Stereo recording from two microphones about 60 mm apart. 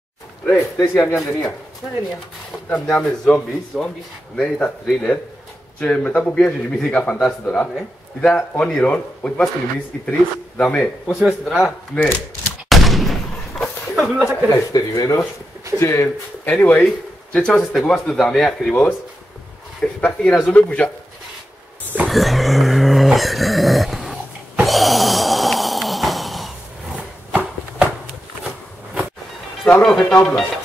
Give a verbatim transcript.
Ρε, χτες είδα μια ταινία. Ποια ταινία? Ήταν μια με zombies. Ναι, ήταν thriller. Και μετά που πήγα και κοιμήθηκα, φαντάστε τώρα. Ναι. Είδα όνειρο ότι είμαστε εμείς οι τρεις δαμέ. Πώς είμαστε τώρα? Ναι. Εστερημένος. Και anyway, και έτσι όσο στεκούμαστε στο δαμέ ακριβώς, υπάρχει ένα ζόμπι που ζα... Σταύρο, φέρ' τα όπλα.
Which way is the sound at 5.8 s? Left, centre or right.
Left.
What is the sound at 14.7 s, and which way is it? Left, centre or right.
Speech, left.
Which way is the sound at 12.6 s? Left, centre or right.
Centre.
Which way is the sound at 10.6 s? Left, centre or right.
Left.